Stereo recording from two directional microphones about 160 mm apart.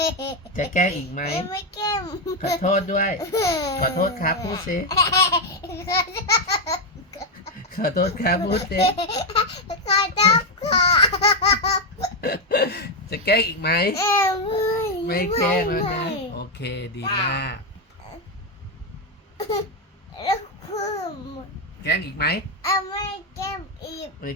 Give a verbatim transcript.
จะแก้อีกไหมไม่แก้ขอโทษด้วยขอโทษครับพูดสิขอโทษครับพูดสิขอโทษครับจะแก้อีกไหมไม่แก้แล้วนะโอเคดีมากแก้อีกไหมไม่แก้อีก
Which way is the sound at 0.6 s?
50° left (ahead or behind).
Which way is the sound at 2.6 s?
55° left (ahead or behind).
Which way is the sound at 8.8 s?
30° left (ahead or behind).